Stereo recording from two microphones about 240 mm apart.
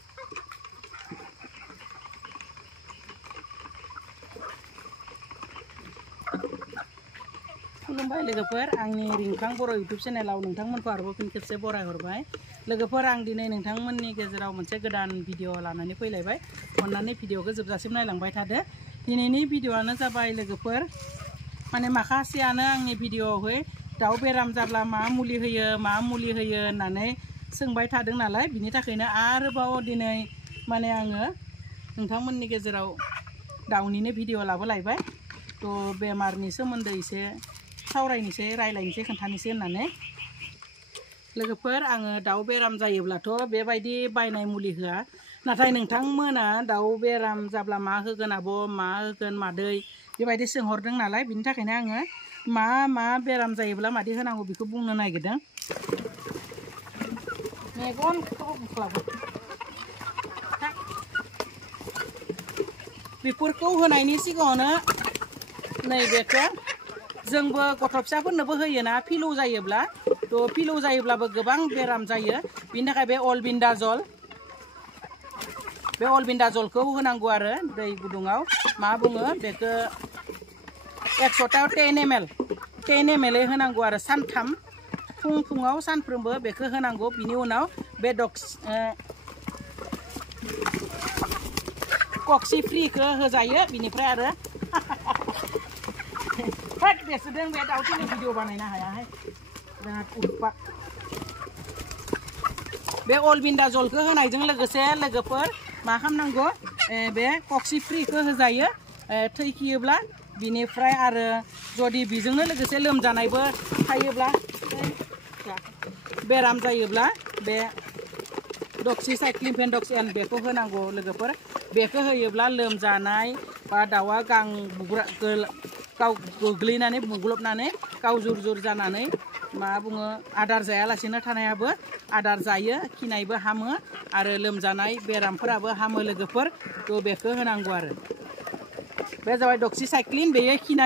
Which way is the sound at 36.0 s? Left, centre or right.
Centre.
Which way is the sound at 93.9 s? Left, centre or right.
Centre.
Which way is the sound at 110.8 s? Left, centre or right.
Centre.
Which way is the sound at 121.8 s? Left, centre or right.
Centre.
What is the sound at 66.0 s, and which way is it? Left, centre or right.
Speech, centre.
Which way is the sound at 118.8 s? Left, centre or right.
Centre.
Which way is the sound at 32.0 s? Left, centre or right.
Centre.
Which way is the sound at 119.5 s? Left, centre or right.
Centre.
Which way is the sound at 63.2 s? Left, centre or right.
Centre.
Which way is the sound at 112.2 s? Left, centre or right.
Right.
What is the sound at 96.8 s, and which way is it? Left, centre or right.
Speech, centre.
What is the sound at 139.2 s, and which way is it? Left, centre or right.
Speech, centre.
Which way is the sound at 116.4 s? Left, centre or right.
Centre.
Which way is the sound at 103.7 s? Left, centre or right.
Centre.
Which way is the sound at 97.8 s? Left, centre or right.
Centre.